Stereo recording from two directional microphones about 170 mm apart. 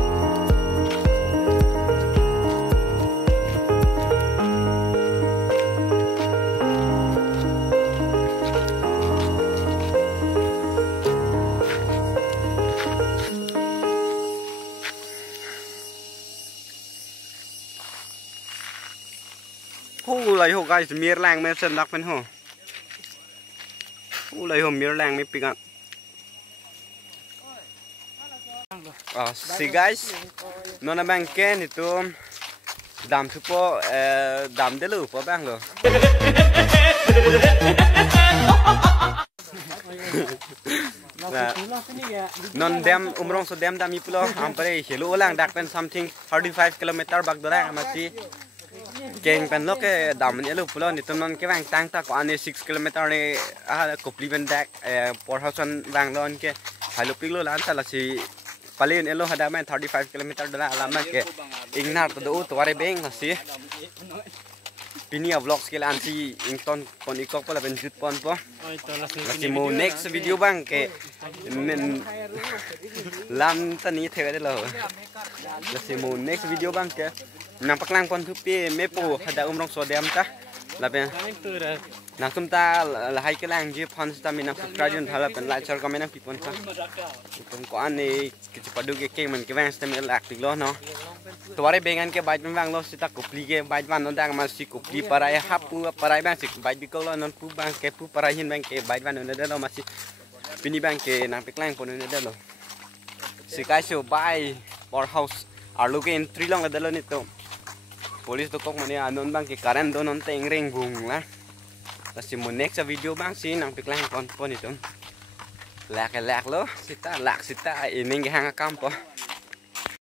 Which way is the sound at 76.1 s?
15° right (ahead or behind).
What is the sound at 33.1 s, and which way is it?
Speech, 5° right (ahead or behind).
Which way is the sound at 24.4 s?
5° right (ahead or behind).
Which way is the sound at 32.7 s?
20° right (ahead or behind).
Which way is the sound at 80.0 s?
Centre (ahead or behind).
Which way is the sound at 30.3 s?
25° right (ahead or behind).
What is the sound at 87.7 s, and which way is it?
Speech, centre (ahead or behind).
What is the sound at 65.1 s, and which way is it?
Speech, 5° right (ahead or behind).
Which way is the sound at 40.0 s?
Centre (ahead or behind).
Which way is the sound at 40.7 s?
Centre (ahead or behind).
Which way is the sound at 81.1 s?
35° right (ahead or behind).